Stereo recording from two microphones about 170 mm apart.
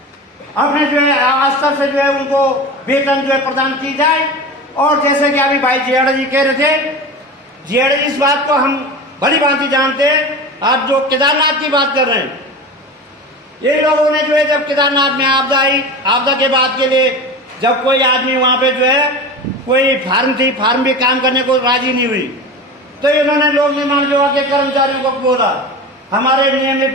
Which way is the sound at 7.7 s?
20° right (ahead or behind).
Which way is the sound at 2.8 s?
10° left (ahead or behind).